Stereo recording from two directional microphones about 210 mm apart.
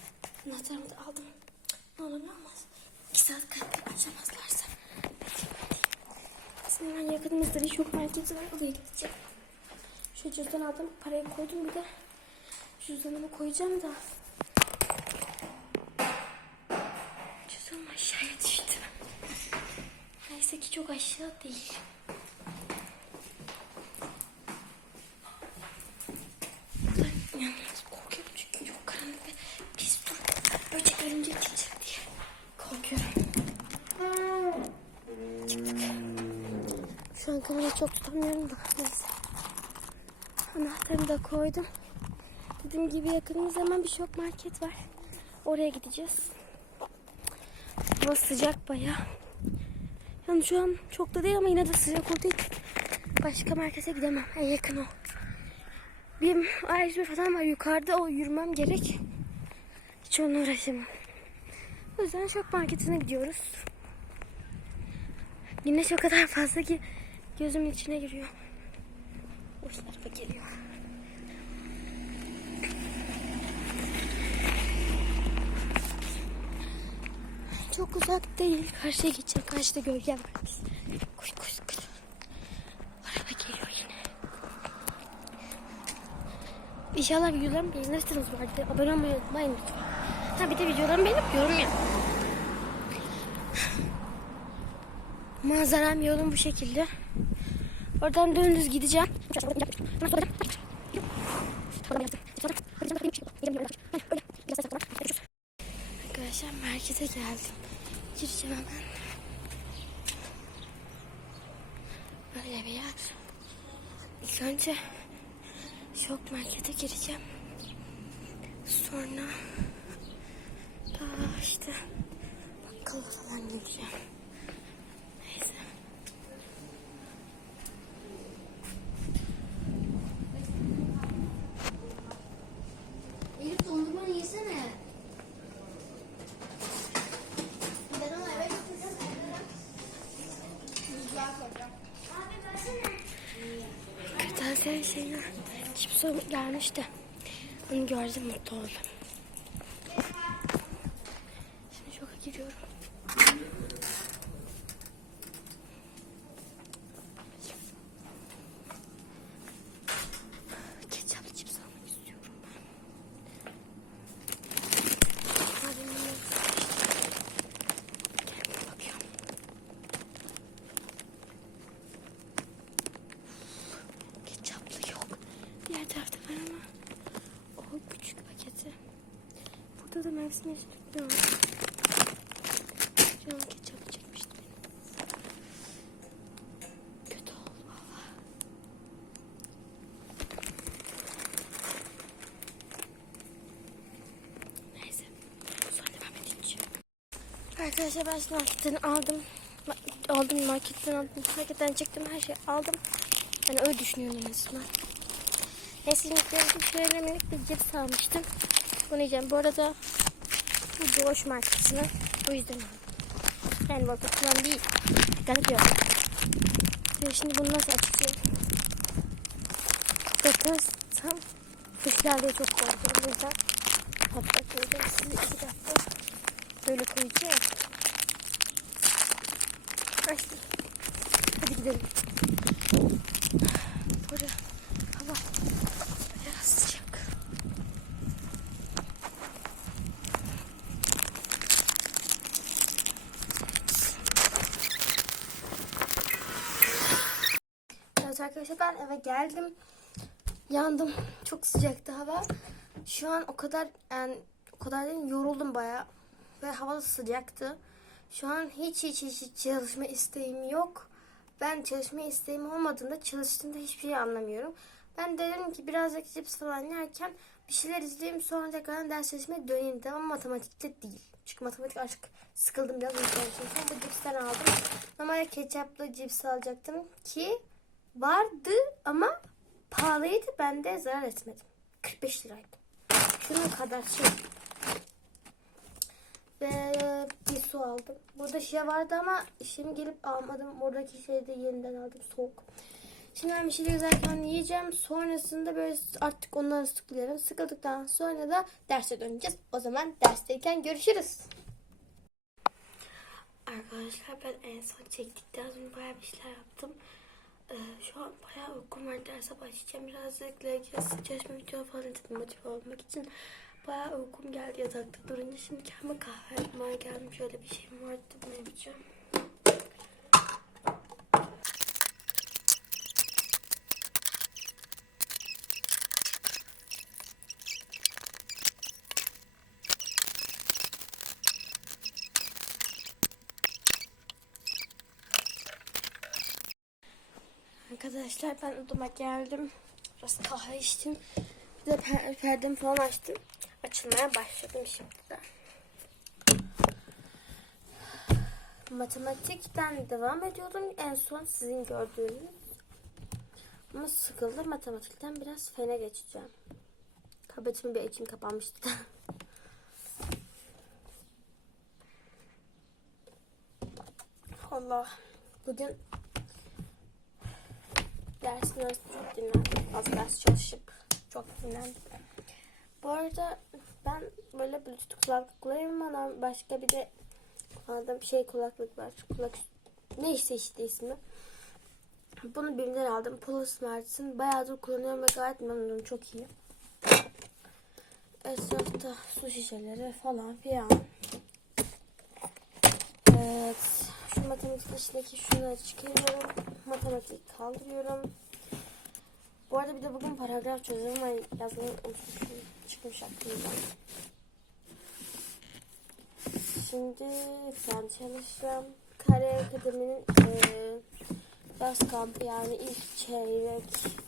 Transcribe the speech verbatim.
Anahtarımı da aldım. Ne olur ne olmaz. İki saat kalpleri açamazlarsa. Aslında hemen yakınımızda bir şok merkezi var. Oraya gideceğim. Şu cüzdan aldım. Parayı koydum bir de. Cüzdanımı koyacağım da. Cüzdanım aşağıya düştü. Neyse ki çok aşağı değil. Yalnız korkuyorum çünkü çok karanlık ve pis dur. Böcek örümcek çıkacak diye korkuyorum. Çıktık. Şu an kamerayı çok tutamıyorum da neyse. Anahtarımı da koydum. Dediğim gibi yakınımızda hemen bir şok market var. Oraya gideceğiz. Hava sıcak bayağı. Yani şu an çok da değil ama yine de sıcak olduğu için başka markete gidemem. En yakın o. Bir ayrıca falan var yukarıda, o yürümem gerek. Hiç onunla uğraşamam. O yüzden şok marketine gidiyoruz. Güneş o kadar fazla ki gözümün içine giriyor. O tarafa geliyor. Çok uzak değil. Karşıya gideceğim. Karşıda gölge varmış. Koş koş koş. Araba geliyor yine. İnşallah videolarımı beğenirsiniz bu arada. Abone olmayı unutmayın lütfen. Ha bir de videolarımı beğenip yorum yapın. Manzaram yolum bu şekilde. Oradan dümdüz gideceğim. Arkadaşlar markete geldim. Gireceğim hemen. Böyle bir yer. İlk önce şok markete gireceğim. Sonra daha işte bakkala falan gideceğim. Neyse. Elif dondurmanı yesene. Ben ona eve götüreceğim. Buzluğa koyacağım. Abi versene. Kırtasiye şeyine cips gelmişti. Onu gördüm, mutlu oldum. Şimdi şoka giriyorum. Ketçaplı cips almak istiyorum ben. Kendime bakıyorum. Ketçaplı yok. Diğer tarafta var ama o küçük paketi. Burada da mevsim yeşillikli var. Canım ketçaplı çekmişti benim. Kötü oldu valla. Neyse. Sonra devam edeceğim. Arkadaşlar ben şimdi marketten aldım. Aldım marketten aldım. Marketten çıktım, her şeyi aldım. Yani öyle düşünüyorum en azından. Neyse şimdi şöyle minik bir cips almıştım. Bunu yiyeceğim. Bu arada bu Doğuş markasının. O yüzden aldım. Yani bakın falan değil. Garip yok. Ve şimdi bunu nasıl açacağım? Bakarsam kuşlar diye çok korkuyorum. O yüzden hatta koyacağım. Sizi iki dakika böyle koyacağım. Açtım. Hadi gidelim. Burada hava biraz sıcak. Evet arkadaşlar, ben eve geldim. Yandım. Çok sıcaktı hava. Şu an o kadar yani o kadar değil, yoruldum bayağı. Ve hava da sıcaktı. Şu an hiç hiç hiç, hiç çalışma isteğim yok. Ben çalışma isteğim olmadığında, çalıştığımda hiçbir şey anlamıyorum. Ben dedim ki birazcık cips falan yerken bir şeyler izleyeyim, sonra tekrar ders çalışmaya döneyim. Tamam, matematikte değil. Çünkü matematik artık sıkıldım biraz. Bu cipsten aldım. Normalde ketçaplı cips alacaktım ki vardı ama pahalıydı. Ben de zarar etmedim. kırk beş liraydı. Şunun kadar şey. Ve bir su aldım. Burada şey vardı ama şimdi gelip almadım. Oradaki şeyi de yeniden aldım. Soğuk. Şimdi ben bir şey güzelken yiyeceğim. Sonrasında böyle artık onları sıkılıyorum. Sıkıldıktan sonra da derse döneceğiz. O zaman dersteyken görüşürüz. Arkadaşlar, ben en son çektikten sonra bayağı bir şeyler yaptım. Ee, şu an bayağı uykum var. Derse başlayacağım. Birazcık çalışma video falan dedim motive olmak için. Bayağı uykum geldi yatakta durunca. Şimdi kendime kahve yapmaya geldim. Şöyle bir şeyim vardı. Bunu yapacağım. Arkadaşlar, ben odama geldim. Biraz kahve içtim. Bir de per perdemi falan açtım. Açılmaya başladım şimdiden. Matematikten devam ediyordum. En son sizin gördüğünüz. Ama sıkıldım. Matematikten biraz fene geçeceğim. Tabletimi bir içim kapanmıştı. Allah. Bugün dersimden çok dinlendim. Az ders çalışıp çok dinlendim. Bu arada ben böyle Bluetooth kulaklıklarım var. Başka bir de aldığım şey kulaklık var. Kulak neyse işte ismi. Bunu birimden aldım. Pulsmart'ın. Bayağıdır kullanıyorum ve gayet memnunum. Çok iyi. Etrafta su şişeleri falan filan. Evet. Şu matematik içindeki şunları çıkarıyorum. Matematik kaldırıyorum. Bu arada bir de bugün paragraf çözüyorum. Ben yazmayı unutmuşum. Çıkmış aklımdan. Şimdi fen çalışacağım. Kare Akademi'nin e, ders kampı, yani ilk çeyrek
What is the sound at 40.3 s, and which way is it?
Speech, 10° left (ahead or behind).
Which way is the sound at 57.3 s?
15° right (ahead or behind).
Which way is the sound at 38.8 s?
10° left (ahead or behind).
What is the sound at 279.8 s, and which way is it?
A child's voice, 5° left (ahead or behind).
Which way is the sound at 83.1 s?
5° right (ahead or behind).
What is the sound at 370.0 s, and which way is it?
Music, 10° left (ahead or behind).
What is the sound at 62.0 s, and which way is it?
Speech, 25° right (ahead or behind).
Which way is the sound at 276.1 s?
5° left (ahead or behind).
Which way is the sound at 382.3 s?
Centre (ahead or behind).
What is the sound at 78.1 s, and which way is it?
Speech, 15° right (ahead or behind).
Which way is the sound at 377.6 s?
10° left (ahead or behind).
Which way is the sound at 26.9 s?
Centre (ahead or behind).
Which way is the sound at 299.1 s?
Centre (ahead or behind).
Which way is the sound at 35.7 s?
5° left (ahead or behind).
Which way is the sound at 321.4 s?
Centre (ahead or behind).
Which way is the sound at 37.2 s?
20° left (ahead or behind).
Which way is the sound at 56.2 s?
15° right (ahead or behind).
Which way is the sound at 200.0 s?
Centre (ahead or behind).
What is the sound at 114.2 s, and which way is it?
A woman's voice, 5° right (ahead or behind).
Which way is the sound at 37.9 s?
10° left (ahead or behind).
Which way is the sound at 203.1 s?
35° right (ahead or behind).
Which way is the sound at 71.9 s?
45° right (ahead or behind).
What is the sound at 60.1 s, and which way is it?
Speech, 5° right (ahead or behind).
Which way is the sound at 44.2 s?
Centre (ahead or behind).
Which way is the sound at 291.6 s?
Centre (ahead or behind).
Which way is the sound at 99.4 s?
10° left (ahead or behind).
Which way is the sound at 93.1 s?
Centre (ahead or behind).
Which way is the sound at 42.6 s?
10° right (ahead or behind).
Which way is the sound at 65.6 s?
Centre (ahead or behind).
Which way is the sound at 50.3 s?
Centre (ahead or behind).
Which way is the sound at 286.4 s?
Centre (ahead or behind).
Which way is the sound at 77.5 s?
15° right (ahead or behind).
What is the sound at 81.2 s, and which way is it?
Whispering, centre (ahead or behind).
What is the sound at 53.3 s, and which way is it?
Speech, 15° right (ahead or behind).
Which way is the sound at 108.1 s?
Centre (ahead or behind).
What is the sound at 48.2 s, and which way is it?
Speech, centre (ahead or behind).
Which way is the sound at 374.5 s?
5° left (ahead or behind).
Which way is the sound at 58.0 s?
15° right (ahead or behind).